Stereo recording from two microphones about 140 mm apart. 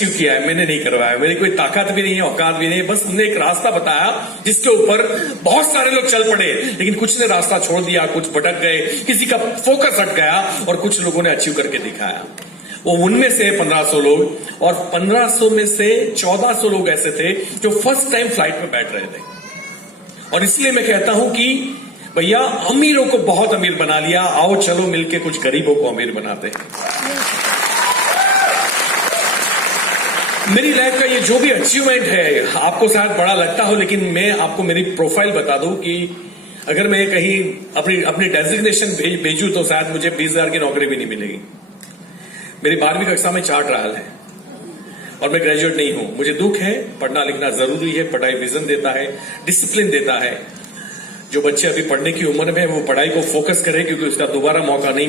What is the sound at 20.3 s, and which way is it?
A man's voice, 50° left (ahead or behind).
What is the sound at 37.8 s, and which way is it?
A man's voice, 50° left (ahead or behind).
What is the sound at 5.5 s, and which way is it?
A man's voice, 50° left (ahead or behind).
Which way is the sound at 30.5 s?
50° left (ahead or behind).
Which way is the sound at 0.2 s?
55° left (ahead or behind).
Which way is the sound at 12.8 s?
55° left (ahead or behind).